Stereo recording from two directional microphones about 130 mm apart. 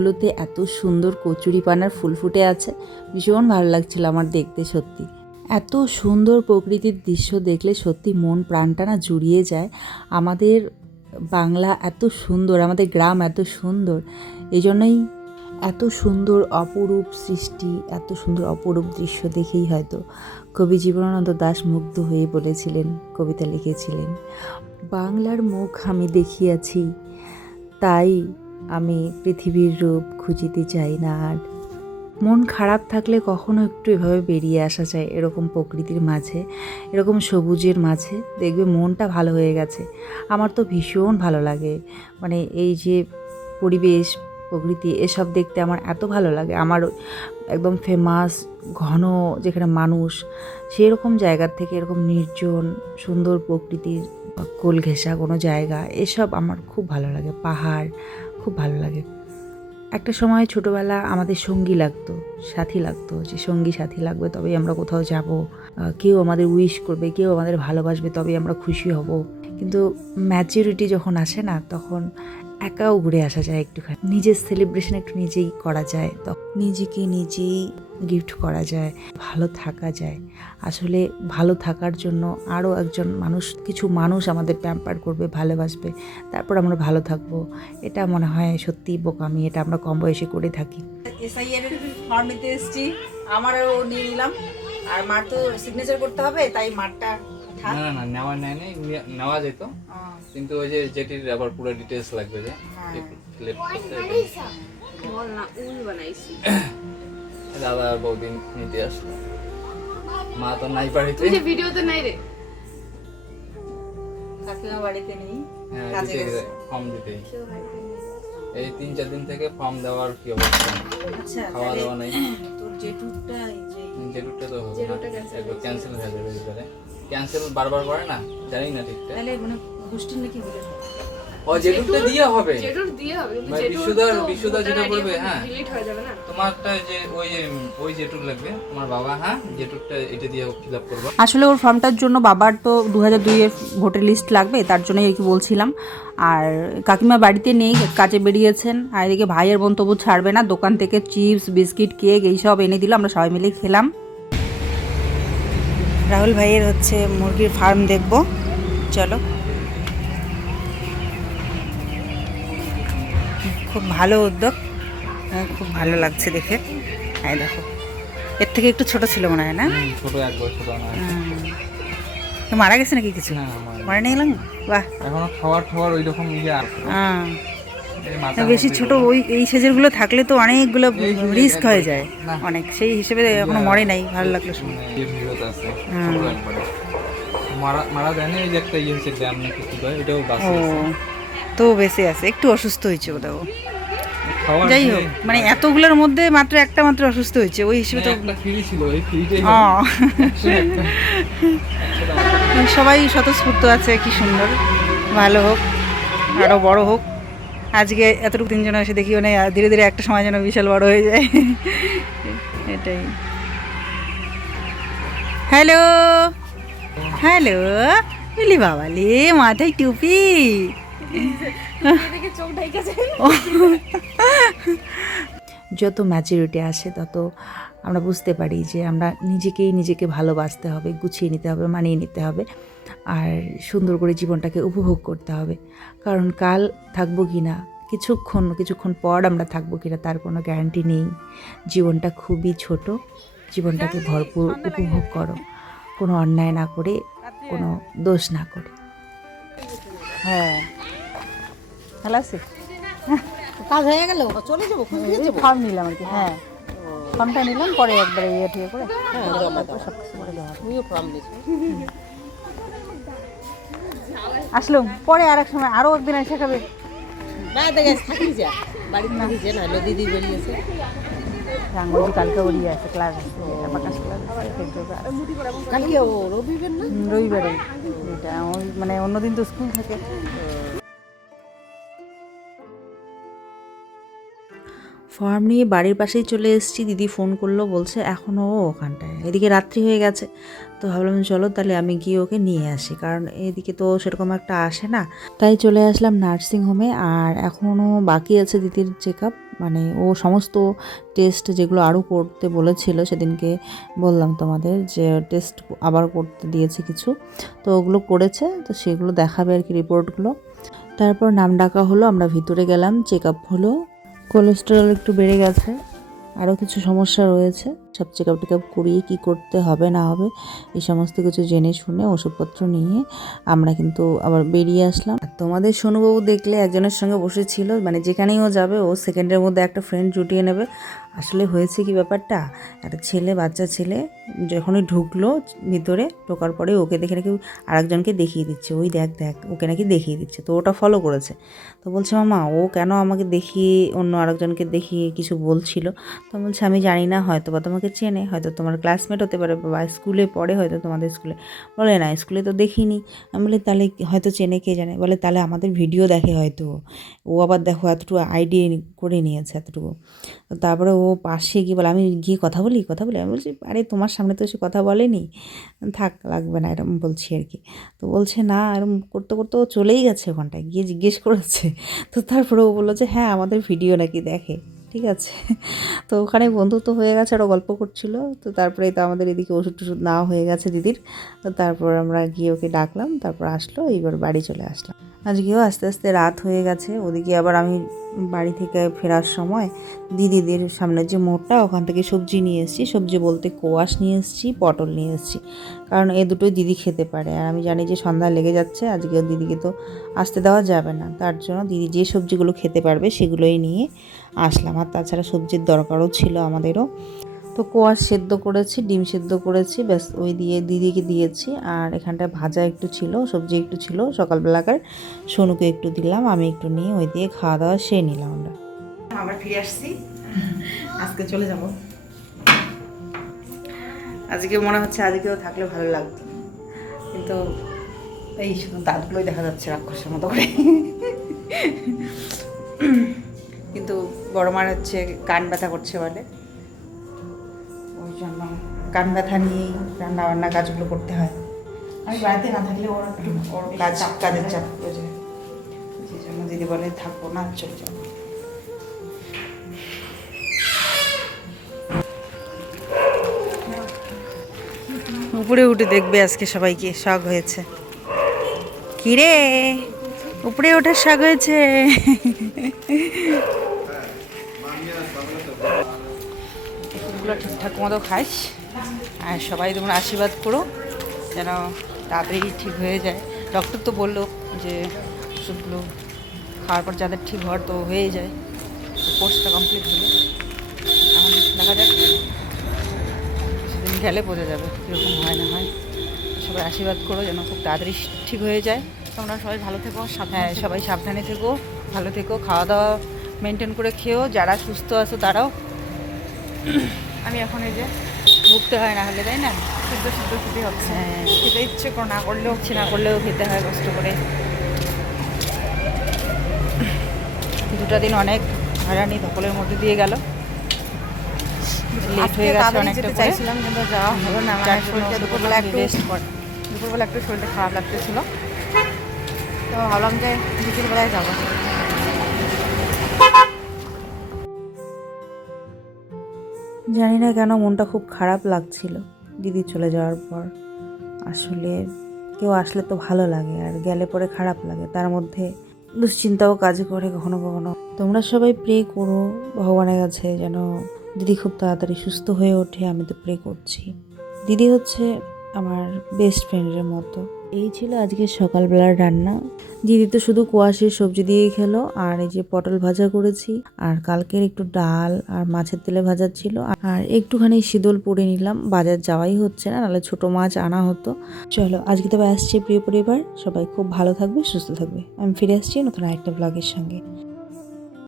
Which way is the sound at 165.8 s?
15° left (ahead or behind).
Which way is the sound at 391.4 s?
65° right (ahead or behind).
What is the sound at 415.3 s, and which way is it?
Speech, 60° right (ahead or behind).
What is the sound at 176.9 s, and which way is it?
Speech, 5° left (ahead or behind).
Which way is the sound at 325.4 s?
25° right (ahead or behind).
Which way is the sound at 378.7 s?
40° right (ahead or behind).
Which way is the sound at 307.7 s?
30° right (ahead or behind).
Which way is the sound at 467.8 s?
Centre (ahead or behind).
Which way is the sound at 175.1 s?
40° right (ahead or behind).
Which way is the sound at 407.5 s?
15° right (ahead or behind).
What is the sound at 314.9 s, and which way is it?
Speech, 60° right (ahead or behind).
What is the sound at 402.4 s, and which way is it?
Speech, 60° right (ahead or behind).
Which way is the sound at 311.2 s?
40° right (ahead or behind).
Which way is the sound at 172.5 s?
15° left (ahead or behind).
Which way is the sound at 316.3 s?
50° right (ahead or behind).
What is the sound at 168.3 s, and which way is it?
Speech, 30° left (ahead or behind).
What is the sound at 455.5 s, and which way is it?
Speech, 5° left (ahead or behind).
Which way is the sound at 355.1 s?
60° right (ahead or behind).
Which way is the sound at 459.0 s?
10° left (ahead or behind).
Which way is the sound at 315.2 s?
40° right (ahead or behind).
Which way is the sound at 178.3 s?
20° left (ahead or behind).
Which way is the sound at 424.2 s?
10° left (ahead or behind).